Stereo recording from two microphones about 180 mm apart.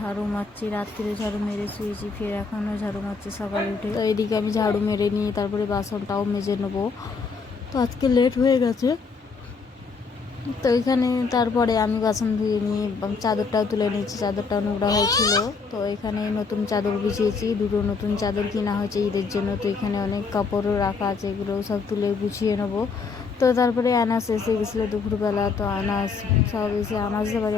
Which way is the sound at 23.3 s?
15° left (ahead or behind).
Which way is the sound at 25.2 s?
20° left (ahead or behind).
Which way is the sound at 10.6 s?
20° left (ahead or behind).